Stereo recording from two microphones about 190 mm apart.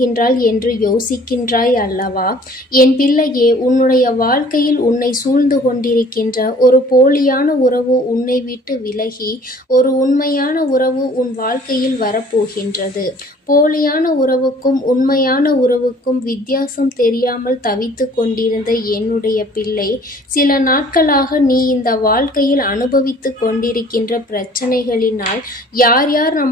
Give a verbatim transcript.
இருக்கின்றாள் என்று யோசிக்கின்றாய் அல்லவா? என் பிள்ளையே, உன்னுடைய வாழ்க்கையில் உன்னை சூழ்ந்து கொண்டிருக்கின்ற ஒரு போலியான உறவு உன்னை விட்டு விலகி ஒரு உண்மையான உறவு உன் வாழ்க்கையில் வரப்போகின்றது. போலியான உறவுக்கும் உண்மையான உறவுக்கும் வித்தியாசம் தெரியாமல் தவித்து கொண்டிருந்த என்னுடைய பிள்ளை, சில நாட்களாக நீ இந்த வாழ்க்கையில் அனுபவித்து கொண்டிருக்கின்ற பிரச்சனைகளினால் யார் யார் நம்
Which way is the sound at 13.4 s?
50° left (ahead or behind).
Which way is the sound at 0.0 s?
50° left (ahead or behind).